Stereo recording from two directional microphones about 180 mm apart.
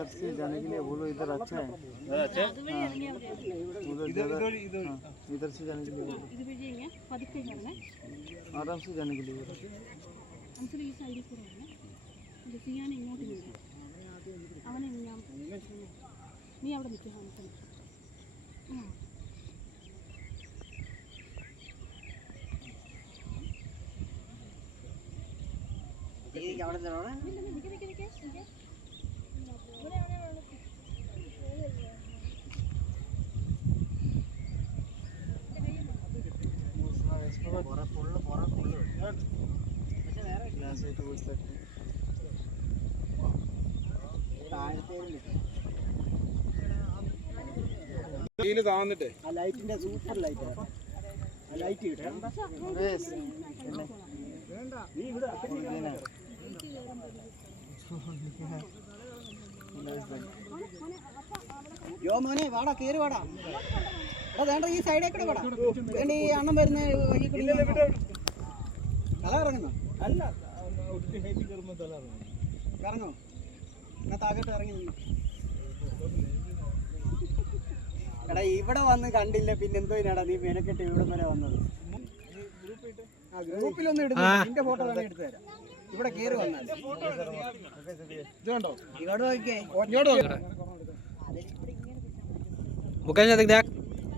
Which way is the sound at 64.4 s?
55° right (ahead or behind).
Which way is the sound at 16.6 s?
35° left (ahead or behind).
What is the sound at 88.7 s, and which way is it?
Speech, 35° right (ahead or behind).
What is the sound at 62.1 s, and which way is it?
Speech, 55° right (ahead or behind).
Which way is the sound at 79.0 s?
65° right (ahead or behind).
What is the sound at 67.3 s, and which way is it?
Speech, 15° right (ahead or behind).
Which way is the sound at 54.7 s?
15° left (ahead or behind).